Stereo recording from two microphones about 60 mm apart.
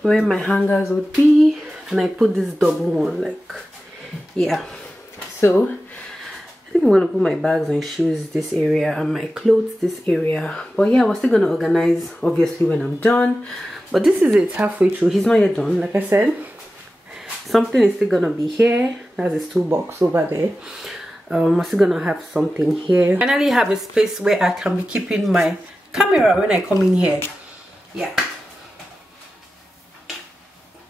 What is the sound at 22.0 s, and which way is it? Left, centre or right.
Speech, centre.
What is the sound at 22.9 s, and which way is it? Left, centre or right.
Speech, right.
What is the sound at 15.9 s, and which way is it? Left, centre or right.
Speech, right.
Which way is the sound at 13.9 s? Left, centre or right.
Centre.